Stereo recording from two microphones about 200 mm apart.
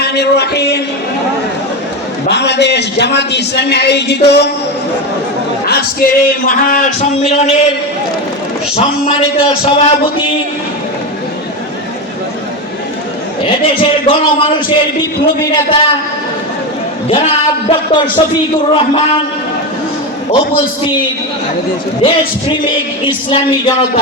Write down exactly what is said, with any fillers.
রহিম বাংলাদেশ জামাত ইসলামী আয়োজিত আজকের এই মহা সম্মেলনের সম্মানিত সভাপতি, এদেশের গণমানুষের বিপ্লবী নেতা জনাব ডক্টর শফিকুর রহমান, উপস্থিত দেশপ্রেমিক ইসলামী জনতা।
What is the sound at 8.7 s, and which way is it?
Speech, 30° left (ahead or behind).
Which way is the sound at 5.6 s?
50° left (ahead or behind).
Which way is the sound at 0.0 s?
55° left (ahead or behind).